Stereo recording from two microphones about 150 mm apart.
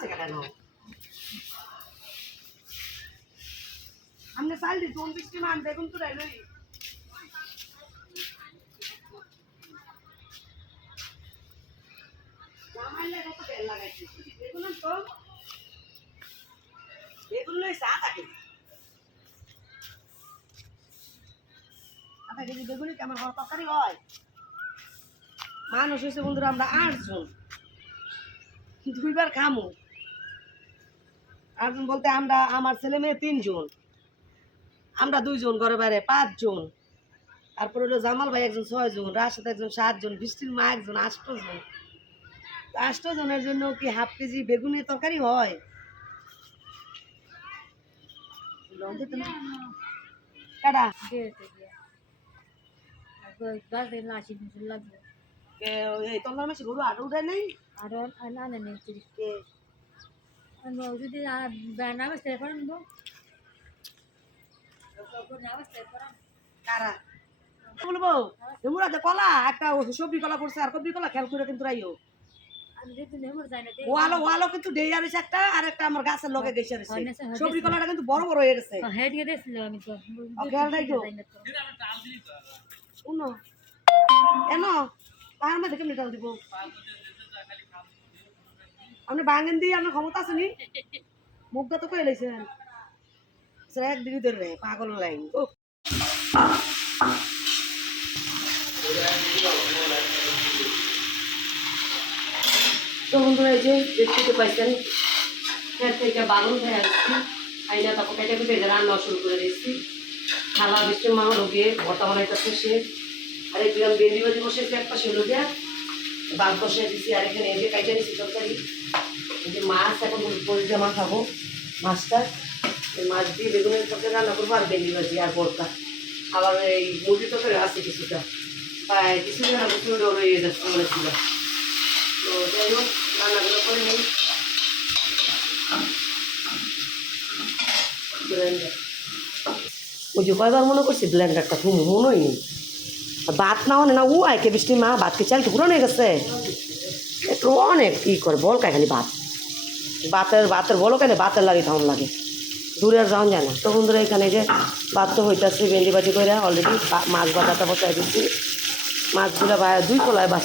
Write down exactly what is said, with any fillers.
हमने साल दी जोन बिस्टी मान बेगुन तो रह लो जामाई ले तो बेल लगाई थी बेगुन हम तो बेगुन लो इस आधा के आधा के जी बेगुन क्या मर तो करी होय मानुष इसे बंधुरा हमरा आठ जोन दुईबार खामो आठ जोन बोलते हमरा आमार ছেলে মেয়ে तीन जोन আমরা দুইজন ঘরে বাইরে পাঁচ জন তারপর হলো জামাল ভাই একজন ছয় জন রাশেদ একজন সাত জন বৃষ্টির মা একজন আট জন আট জনের জন্য কি হাফ কেজি বেগুনের তরকারি হয় লঙ্কা তো কাটা দিতে দিয়া আর দশ দিন আসি দিন লাগবে কে এই তোমরা মেশি গরু আড় উড়ে নেই আর না না নেই কে আমি যদি বানাবে সে করেন তো কারা বলবো এমুরাতে কলা একটা সবজি কলা করছে আর কবি কলা খেল করে কিন্তু রাইও আমি যেতে নেমর যাই না ওয়ালো ওয়ালো কিন্তু দেই আরিস একটা আর একটা আমার গাছের লগে গেছে সবজি কলাটা কিন্তু বড় বড় হয়ে গেছে হ্যাঁ দিয়ে দিছিল আমি তো খেল রাইও এটা আমি টাল দিই তো উনো এনো পার মধ্যে কেমনে টাল দিব আপনি বাঙ্গেন দি আপনার ক্ষমতা আছে নি মুখটা তো কই লইছেন এক দিদি ধরে পাগল লাইন ও তো বন্ধুরা এই যে দেখতে পাইছেন খেত থেকে বাগুন হয়ে আসছি আইনা তারপর কেটে কেটে রান্না শুরু করে দিচ্ছি খালা বৃষ্টির মামা ঢুকিয়ে ভর্তা বানাইতেছে সে আর এই দুজন বেন্দি বাজি বসেছি এক পাশে লোকিয়া বাঘ বসে দিচ্ছি আর এখানে এই যে কাইটা নিচ্ছি তরকারি এই যে মাছ এখন পরিচয় মাছ খাবো মাছটা মাছ দিয়ে বেগুনের তরকারি রান্না করবো আর ভেন্ডি ভাজি আর ভর্তা আবার এই মুরগির তরকারি আছে কিছুটা প্রায় কিছুদিন আগে চুড়ো রয়ে যাচ্ছে মনে ছিল তো যাই হোক রান্নাগুলো করে নিই ওই যে কয়বার মনে করছি ব্লেন্ডারটা খুব মনেই নেই ভাত না মানে না ও আয়কে বৃষ্টি মা ভাতকে চাল টুকরো নিয়ে গেছে একটু অনেক কী করে বল খায় খালি ভাত ভাতের ভাতের বলো কেন ভাতের লাগে কেমন লাগে দূরের যাওয়া যায় না তো বন্ধুরা এখানে যে ভাতটা হইতেছে ভেন্ডি ভাজি করে অলরেডি মাছ ভাজাটা বসাই দিচ্ছি মাছগুলো দুই কলায়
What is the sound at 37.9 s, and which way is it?
Speech, 45° right (ahead or behind).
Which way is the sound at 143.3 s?
10° right (ahead or behind).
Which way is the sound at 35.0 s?
40° right (ahead or behind).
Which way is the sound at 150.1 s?
15° right (ahead or behind).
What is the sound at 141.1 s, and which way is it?
Speech, centre (ahead or behind).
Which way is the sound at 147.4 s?
20° right (ahead or behind).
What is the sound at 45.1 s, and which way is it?
Speech, 45° right (ahead or behind).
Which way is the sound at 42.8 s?
40° right (ahead or behind).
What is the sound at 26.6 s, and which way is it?
Speech, 45° right (ahead or behind).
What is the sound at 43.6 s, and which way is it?
A man's voice, 30° right (ahead or behind).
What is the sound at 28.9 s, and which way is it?
Speech, 55° right (ahead or behind).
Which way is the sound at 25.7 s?
25° right (ahead or behind).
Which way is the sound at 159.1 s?
Centre (ahead or behind).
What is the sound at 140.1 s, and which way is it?
Speech, 15° right (ahead or behind).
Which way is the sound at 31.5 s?
40° right (ahead or behind).